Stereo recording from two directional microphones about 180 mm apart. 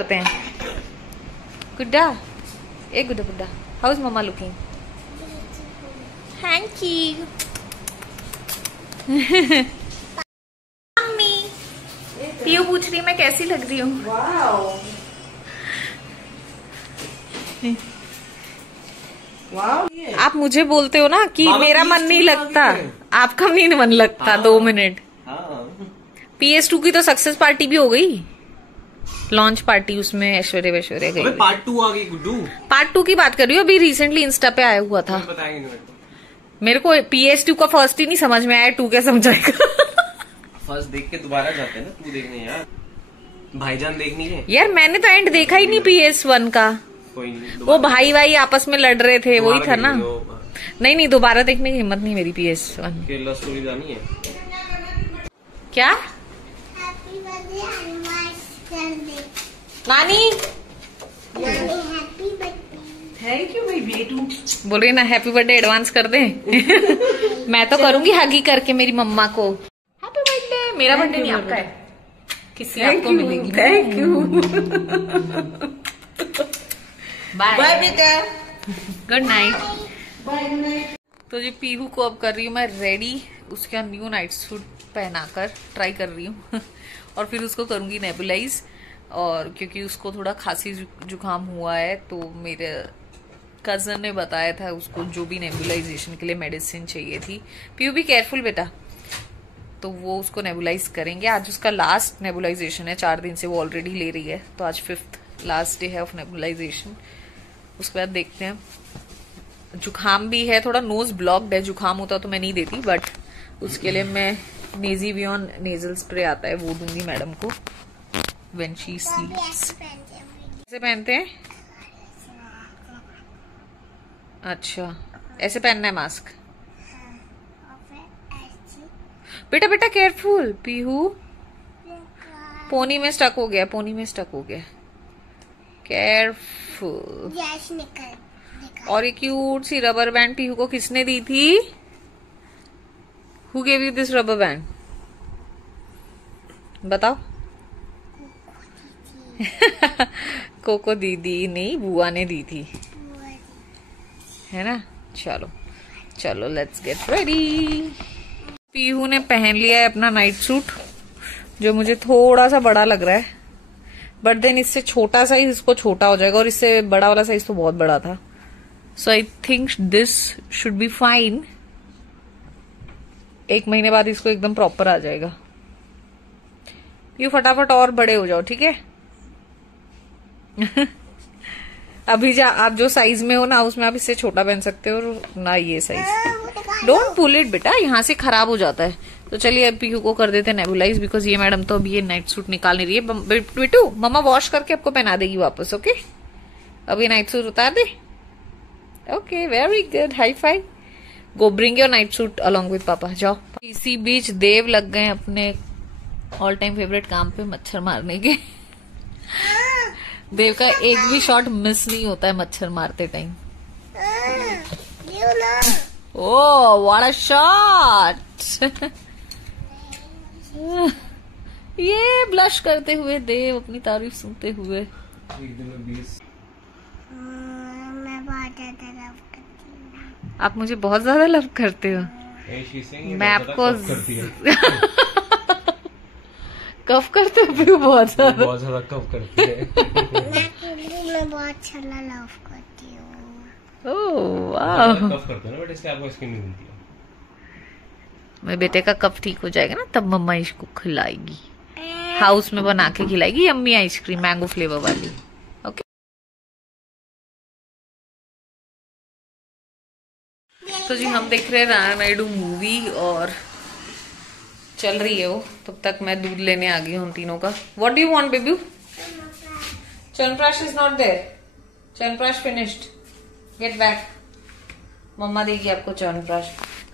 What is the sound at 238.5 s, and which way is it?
A man's voice, 20° right (ahead or behind).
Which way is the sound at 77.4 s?
5° left (ahead or behind).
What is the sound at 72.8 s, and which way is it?
A woman's voice, 5° right (ahead or behind).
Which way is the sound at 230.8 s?
Centre (ahead or behind).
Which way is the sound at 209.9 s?
25° left (ahead or behind).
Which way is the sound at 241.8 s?
5° right (ahead or behind).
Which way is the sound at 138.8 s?
5° right (ahead or behind).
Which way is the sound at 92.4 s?
Centre (ahead or behind).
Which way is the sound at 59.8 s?
30° right (ahead or behind).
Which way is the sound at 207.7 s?
30° left (ahead or behind).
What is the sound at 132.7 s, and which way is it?
A child's voice, 5° right (ahead or behind).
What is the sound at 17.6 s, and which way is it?
Speech, centre (ahead or behind).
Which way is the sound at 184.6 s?
15° left (ahead or behind).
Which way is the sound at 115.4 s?
15° right (ahead or behind).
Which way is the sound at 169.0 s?
Centre (ahead or behind).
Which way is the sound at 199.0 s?
5° left (ahead or behind).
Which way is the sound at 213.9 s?
70° right (ahead or behind).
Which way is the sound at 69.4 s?
15° right (ahead or behind).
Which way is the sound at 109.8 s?
5° right (ahead or behind).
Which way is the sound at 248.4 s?
Centre (ahead or behind).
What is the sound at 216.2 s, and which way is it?
Speech, 20° left (ahead or behind).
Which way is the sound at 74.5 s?
15° right (ahead or behind).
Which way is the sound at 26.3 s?
Centre (ahead or behind).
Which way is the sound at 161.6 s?
15° left (ahead or behind).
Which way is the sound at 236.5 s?
25° left (ahead or behind).